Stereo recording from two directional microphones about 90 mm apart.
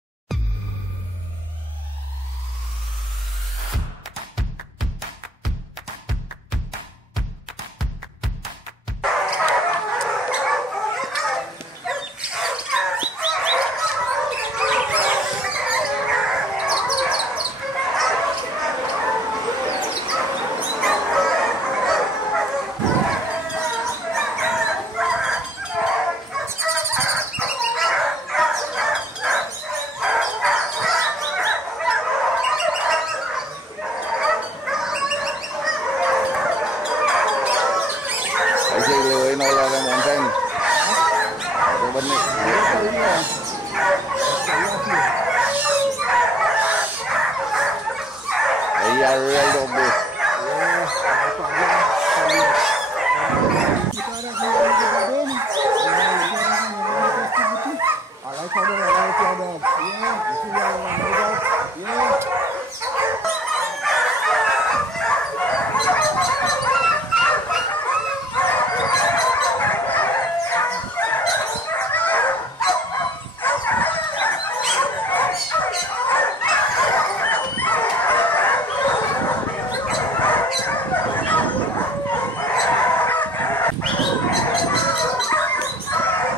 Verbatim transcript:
Iya, real dobe.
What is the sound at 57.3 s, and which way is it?
Dog, 25° right (ahead or behind).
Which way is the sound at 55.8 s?
35° right (ahead or behind).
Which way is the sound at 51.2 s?
5° right (ahead or behind).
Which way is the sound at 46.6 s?
15° right (ahead or behind).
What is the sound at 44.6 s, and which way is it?
Dog, 5° right (ahead or behind).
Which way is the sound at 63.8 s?
Centre (ahead or behind).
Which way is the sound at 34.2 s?
5° right (ahead or behind).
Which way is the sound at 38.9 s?
10° right (ahead or behind).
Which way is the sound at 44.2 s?
15° right (ahead or behind).